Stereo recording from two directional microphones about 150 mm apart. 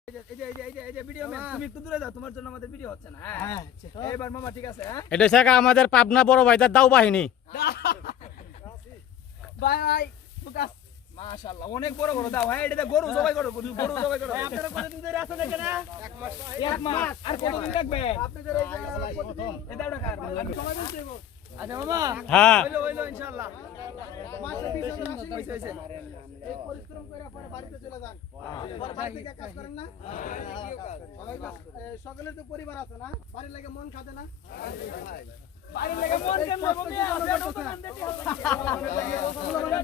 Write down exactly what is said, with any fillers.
আমাদের পাবনা বড় ভাইদার দাও বাহিনী মাশাআল্লাহ অনেক বড় বড় দাও হ্যাঁ এটা গরু জবাই করো গরু জবাই করো আপনারা কতদিন ধরে আছেন এখানে এক মাস এক মাস আর কতদিন লাগবে আপনাদের এই কতদিন এটা টাকা আমি সময় দিতে দেব আচ্ছা বাবা হ্যাঁ হইলো হইলো ইনশাআল্লাহ মাসে বিশ হাজার হইছে হইছে এই পরিশ্রম করে পরে বাড়িতে চলে যান পরে বাড়ি থেকে কাজ করেন না সকলের তো পরিবার আছে না বাড়ির লাগে মন খাদে না বাড়ির লাগে মন কেমন হবে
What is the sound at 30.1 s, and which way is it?
Speech, 60° left (ahead or behind).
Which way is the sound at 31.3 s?
15° left (ahead or behind).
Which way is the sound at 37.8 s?
20° left (ahead or behind).